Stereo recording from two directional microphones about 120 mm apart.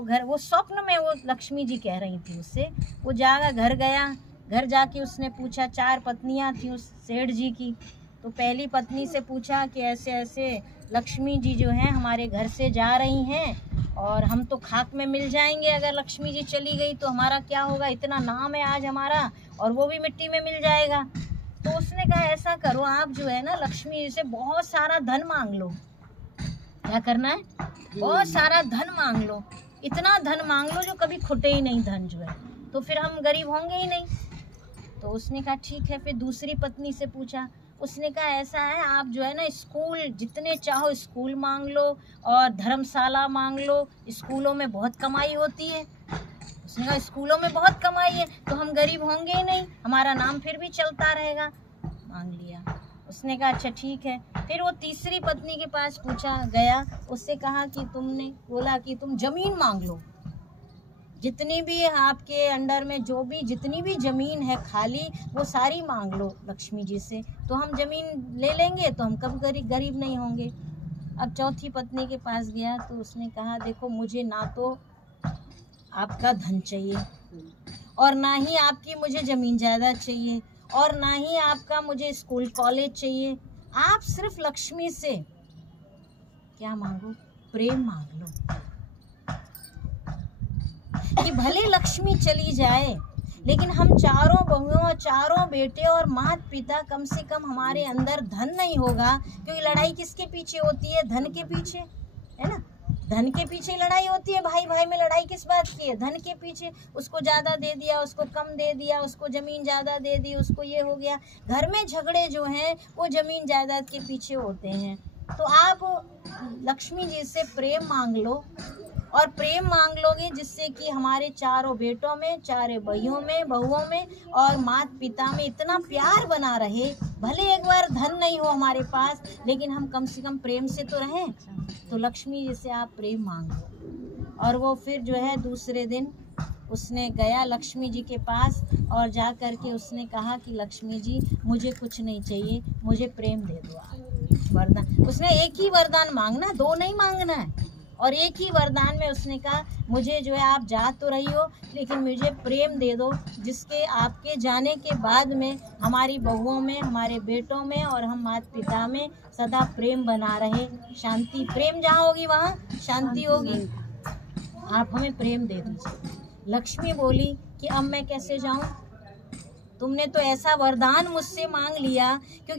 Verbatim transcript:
घर वो स्वप्न में वो लक्ष्मी जी कह रही थी उससे। वो जागा घर गया, घर जाके उसने पूछा, चार पत्नियां थी उस सेठ जी की। तो पहली पत्नी से पूछा कि ऐसे ऐसे लक्ष्मी जी जो हैं हमारे घर से जा रही हैं और हम तो खाक में मिल जाएंगे, अगर लक्ष्मी जी चली गई तो हमारा क्या होगा, इतना नाम है आज हमारा और वो भी मिट्टी में मिल जाएगा। तो उसने कहा ऐसा करो आप जो है ना लक्ष्मी जी से बहुत सारा धन मांग लो। क्या करना है? बहुत सारा धन मांग लो, इतना धन मांग लो जो कभी खुटे ही नहीं धन जो है, तो फिर हम गरीब होंगे ही नहीं। तो उसने कहा ठीक है। फिर दूसरी पत्नी से पूछा, उसने कहा ऐसा है आप जो है ना स्कूल जितने चाहो स्कूल मांग लो और धर्मशाला मांग लो, स्कूलों में बहुत कमाई होती है। उसने कहा स्कूलों में बहुत कमाई है तो हम गरीब होंगे ही नहीं, हमारा नाम फिर भी चलता रहेगा। मांग लिया। उसने कहा अच्छा ठीक है। फिर वो तीसरी पत्नी के पास पूछा गया, उससे कहा कि तुमने बोला कि तुम जमीन मांग लो, जितनी भी आपके अंडर में जो भी जितनी भी ज़मीन है खाली वो सारी मांग लो लक्ष्मी जी से, तो हम ज़मीन ले लेंगे तो हम कभी गरीब गरीब नहीं होंगे। अब चौथी पत्नी के पास गया तो उसने कहा देखो मुझे ना तो आपका धन चाहिए और ना ही आपकी मुझे ज़मीन ज़्यादा चाहिए और ना ही आपका मुझे स्कूल कॉलेज चाहिए, आप सिर्फ लक्ष्मी से क्या मांगो, प्रेम मांग लो। कि भले लक्ष्मी चली जाए लेकिन हम चारों बहुओं चारों बेटे और माता पिता कम से कम हमारे अंदर धन नहीं होगा, क्योंकि लड़ाई किसके पीछे होती है, धन के पीछे, है ना। धन के पीछे लड़ाई होती है, भाई भाई में लड़ाई किस बात की है, धन के पीछे। उसको ज़्यादा दे दिया, उसको कम दे दिया, उसको ज़मीन ज़्यादा दे दी, उसको ये हो गया। घर में झगड़े जो हैं वो ज़मीन जायदाद के पीछे होते हैं। तो आप लक्ष्मी जी से प्रेम मांग लो और प्रेम मांग लोगे जिससे कि हमारे चारों बेटों में, चारे भाइयों में, बहुओं में और माता पिता में इतना प्यार बना रहे। भले एक बार धन नहीं हो हमारे पास लेकिन हम कम से कम प्रेम से तो रहें। तो लक्ष्मी जी से आप प्रेम मांगो। और वो फिर जो है दूसरे दिन उसने गया लक्ष्मी जी के पास और जा कर के उसने कहा कि लक्ष्मी जी मुझे कुछ नहीं चाहिए, मुझे प्रेम दे दो आप। वरदान उसने एक ही वरदान मांगना, दो नहीं मांगना है। और एक ही वरदान में उसने कहा मुझे जो है आप जा तो रही हो लेकिन मुझे प्रेम दे दो, जिसके आपके जाने के बाद में हमारी बहुओं में, हमारे बेटों में और हम माता पिता में सदा प्रेम बना रहे, शांति। प्रेम जहाँ होगी वहाँ शांति होगी। आप हमें प्रेम दे दीजिए। लक्ष्मी बोली कि अब मैं कैसे जाऊँ, तुमने तो ऐसा वरदान मुझसे मांग लिया, क्योंकि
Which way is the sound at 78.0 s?
25° left (ahead or behind).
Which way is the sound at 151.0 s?
30° left (ahead or behind).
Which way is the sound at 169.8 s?
25° left (ahead or behind).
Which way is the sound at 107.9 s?
30° left (ahead or behind).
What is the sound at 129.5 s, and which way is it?
A woman's voice, 35° left (ahead or behind).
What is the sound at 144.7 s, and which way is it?
A woman's voice, 30° left (ahead or behind).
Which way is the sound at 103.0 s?
25° left (ahead or behind).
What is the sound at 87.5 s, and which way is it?
Speech, 30° left (ahead or behind).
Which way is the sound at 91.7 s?
25° left (ahead or behind).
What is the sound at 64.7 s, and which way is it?
A woman's voice, 25° left (ahead or behind).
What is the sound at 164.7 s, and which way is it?
A woman's voice, 30° left (ahead or behind).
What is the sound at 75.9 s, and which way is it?
A woman's voice, 25° left (ahead or behind).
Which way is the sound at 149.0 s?
30° left (ahead or behind).